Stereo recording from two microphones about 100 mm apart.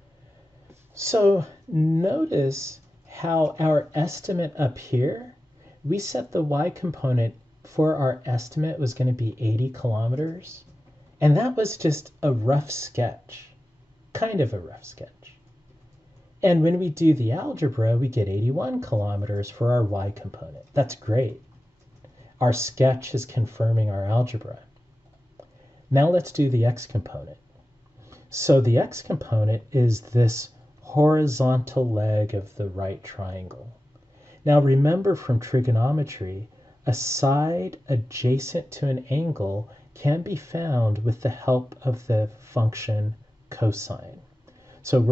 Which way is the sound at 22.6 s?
30° right (ahead or behind).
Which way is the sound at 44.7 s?
30° right (ahead or behind).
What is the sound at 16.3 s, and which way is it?
Speech, 25° right (ahead or behind).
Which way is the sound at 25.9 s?
30° right (ahead or behind).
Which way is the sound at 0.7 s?
30° right (ahead or behind).